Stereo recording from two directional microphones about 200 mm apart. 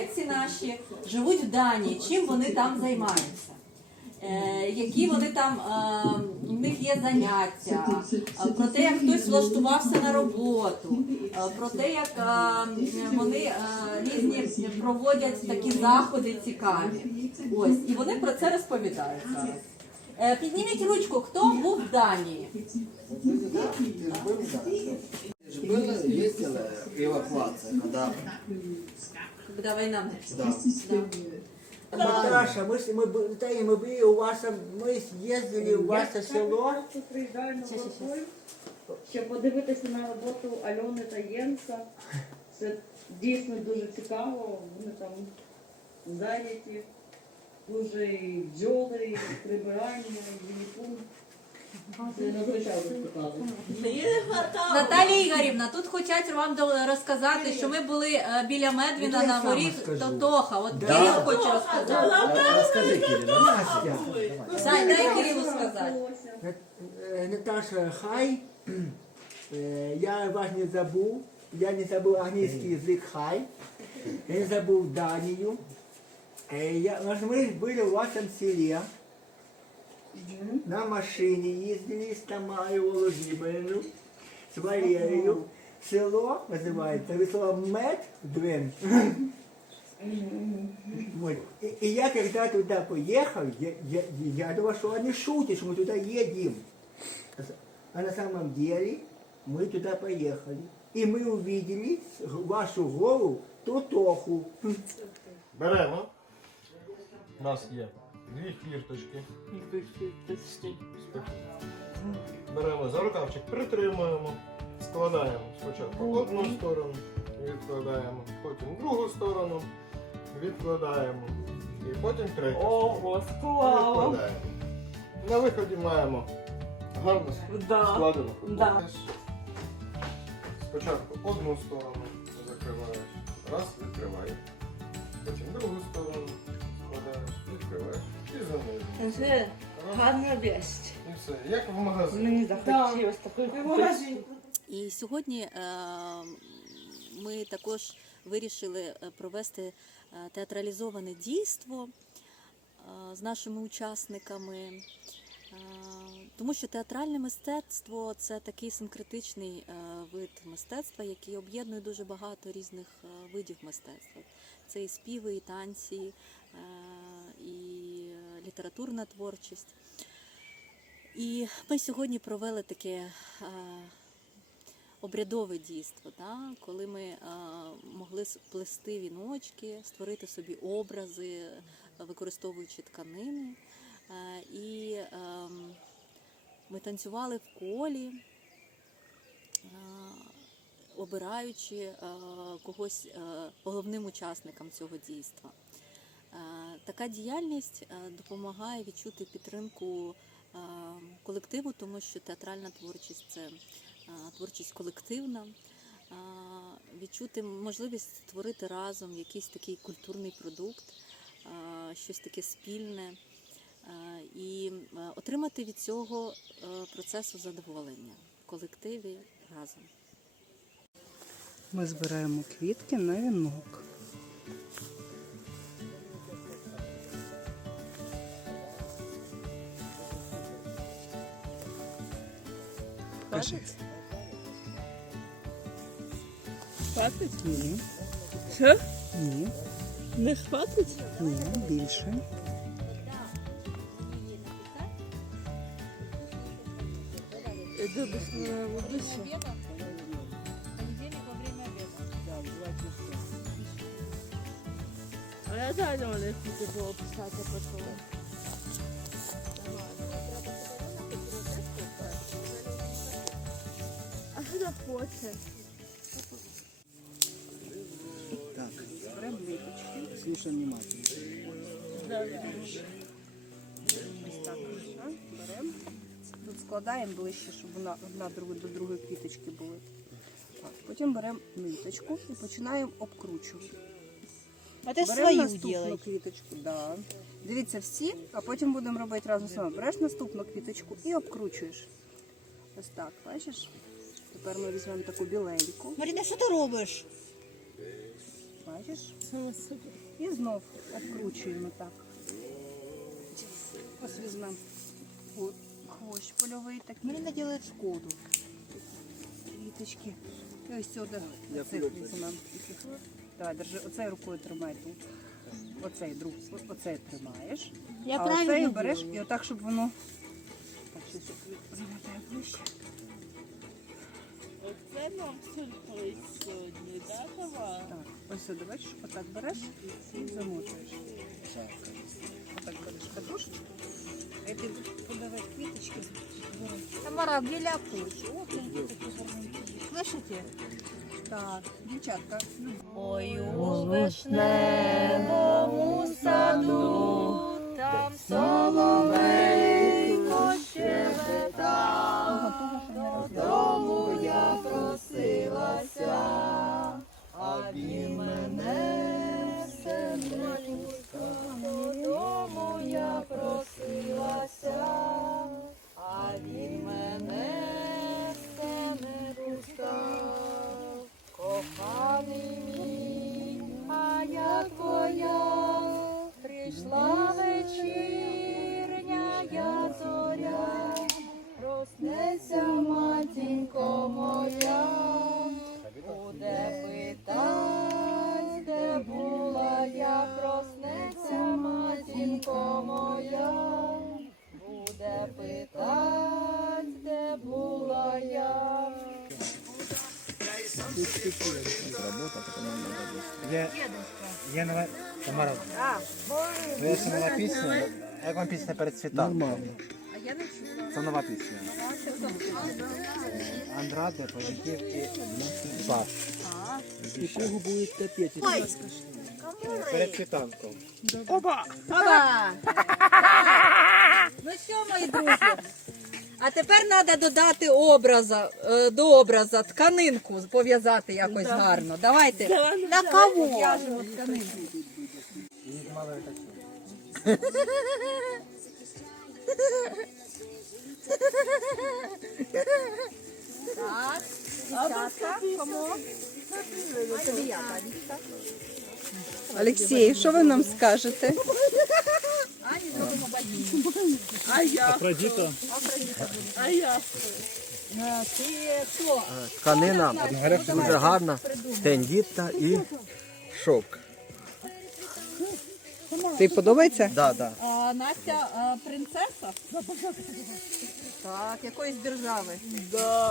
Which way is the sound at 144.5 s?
5° right (ahead or behind).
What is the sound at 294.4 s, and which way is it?
Speech, 20° right (ahead or behind).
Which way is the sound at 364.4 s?
15° right (ahead or behind).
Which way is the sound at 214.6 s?
10° right (ahead or behind).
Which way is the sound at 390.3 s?
20° right (ahead or behind).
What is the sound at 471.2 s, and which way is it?
Speech, 10° right (ahead or behind).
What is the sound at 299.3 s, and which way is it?
Speech, 30° right (ahead or behind).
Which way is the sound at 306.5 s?
Centre (ahead or behind).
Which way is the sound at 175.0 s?
5° right (ahead or behind).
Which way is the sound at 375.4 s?
20° right (ahead or behind).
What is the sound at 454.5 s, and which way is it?
Speech, 55° left (ahead or behind).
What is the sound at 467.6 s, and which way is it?
Speech, 40° left (ahead or behind).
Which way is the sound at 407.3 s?
60° left (ahead or behind).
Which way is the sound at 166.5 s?
10° right (ahead or behind).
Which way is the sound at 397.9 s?
20° right (ahead or behind).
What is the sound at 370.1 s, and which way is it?
Music, 45° right (ahead or behind).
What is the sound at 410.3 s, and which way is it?
Music, 60° left (ahead or behind).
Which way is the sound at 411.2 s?
60° left (ahead or behind).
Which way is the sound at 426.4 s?
60° right (ahead or behind).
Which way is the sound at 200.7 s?
20° right (ahead or behind).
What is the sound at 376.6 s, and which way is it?
Music, 50° right (ahead or behind).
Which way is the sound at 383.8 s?
25° right (ahead or behind).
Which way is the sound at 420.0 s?
45° right (ahead or behind).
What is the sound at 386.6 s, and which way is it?
Music, 45° right (ahead or behind).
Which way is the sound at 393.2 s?
45° right (ahead or behind).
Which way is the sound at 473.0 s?
10° left (ahead or behind).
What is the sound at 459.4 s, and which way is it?
Speech, 5° right (ahead or behind).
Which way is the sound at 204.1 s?
15° right (ahead or behind).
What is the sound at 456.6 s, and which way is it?
Speech, 45° left (ahead or behind).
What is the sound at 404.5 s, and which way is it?
Speech, 45° right (ahead or behind).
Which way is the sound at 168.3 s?
5° right (ahead or behind).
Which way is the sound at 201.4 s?
5° right (ahead or behind).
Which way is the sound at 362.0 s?
10° right (ahead or behind).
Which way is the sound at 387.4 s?
20° right (ahead or behind).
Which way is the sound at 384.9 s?
25° right (ahead or behind).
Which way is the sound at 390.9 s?
45° right (ahead or behind).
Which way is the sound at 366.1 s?
15° right (ahead or behind).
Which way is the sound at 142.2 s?
50° right (ahead or behind).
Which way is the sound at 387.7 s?
50° right (ahead or behind).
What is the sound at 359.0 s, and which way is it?
Music, 15° right (ahead or behind).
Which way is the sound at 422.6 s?
5° left (ahead or behind).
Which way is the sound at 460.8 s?
10° right (ahead or behind).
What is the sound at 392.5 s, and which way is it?
Mantra, 25° right (ahead or behind).